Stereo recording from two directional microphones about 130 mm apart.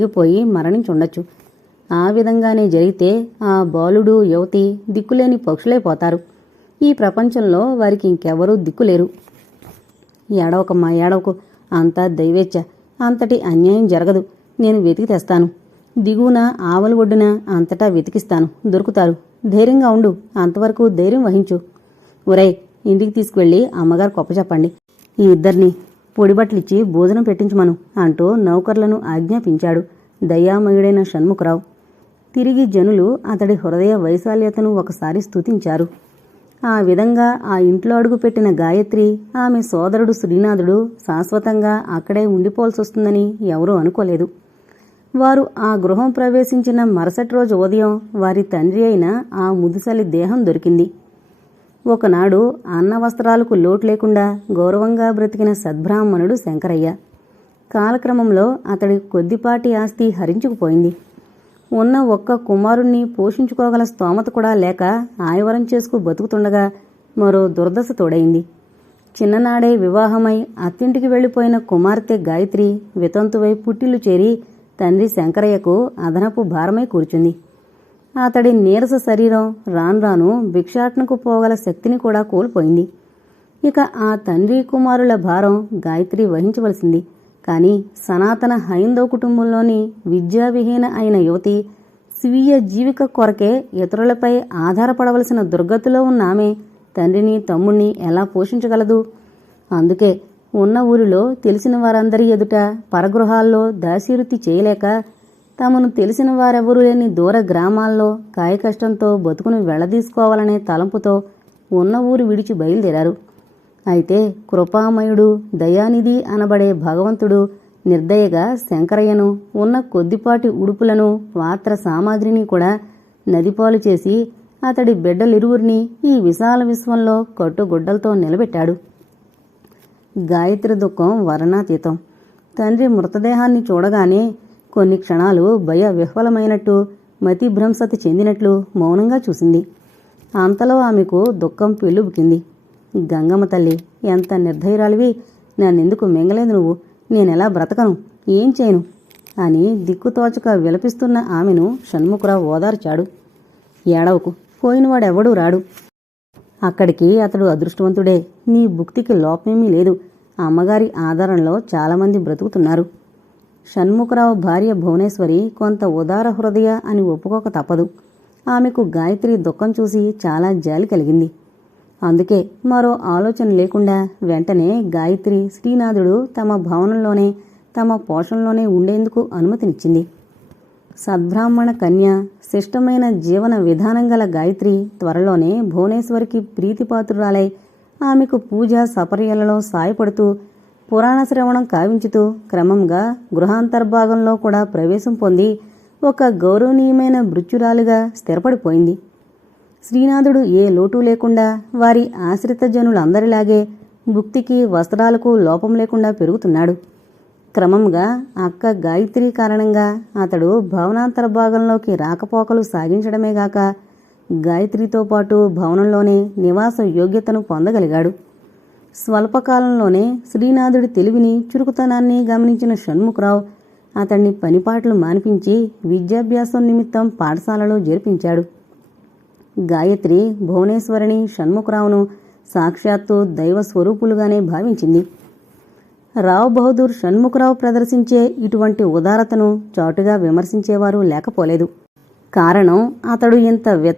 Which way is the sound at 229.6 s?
25° left (ahead or behind).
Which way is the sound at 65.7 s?
5° left (ahead or behind).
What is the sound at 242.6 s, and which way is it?
A woman's voice, 5° left (ahead or behind).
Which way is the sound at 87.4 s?
25° left (ahead or behind).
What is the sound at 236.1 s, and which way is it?
A woman's voice, 25° left (ahead or behind).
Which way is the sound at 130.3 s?
25° left (ahead or behind).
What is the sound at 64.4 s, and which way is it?
A woman's voice, 20° left (ahead or behind).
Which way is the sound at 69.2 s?
15° left (ahead or behind).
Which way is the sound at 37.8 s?
5° left (ahead or behind).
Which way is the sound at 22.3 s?
30° left (ahead or behind).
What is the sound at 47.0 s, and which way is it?
A woman's voice, 15° left (ahead or behind).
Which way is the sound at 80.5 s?
15° left (ahead or behind).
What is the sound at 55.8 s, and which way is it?
Speech, centre (ahead or behind).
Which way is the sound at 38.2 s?
20° left (ahead or behind).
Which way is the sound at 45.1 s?
5° left (ahead or behind).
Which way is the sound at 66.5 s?
15° left (ahead or behind).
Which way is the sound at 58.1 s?
5° left (ahead or behind).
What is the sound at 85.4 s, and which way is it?
A woman's voice, 10° left (ahead or behind).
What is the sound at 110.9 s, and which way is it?
A woman's voice, 20° left (ahead or behind).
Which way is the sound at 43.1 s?
10° left (ahead or behind).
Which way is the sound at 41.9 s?
5° left (ahead or behind).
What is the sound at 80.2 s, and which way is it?
A woman's voice, centre (ahead or behind).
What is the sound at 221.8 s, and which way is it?
A woman's voice, 25° left (ahead or behind).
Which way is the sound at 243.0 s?
15° left (ahead or behind).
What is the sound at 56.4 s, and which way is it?
A woman's voice, 20° left (ahead or behind).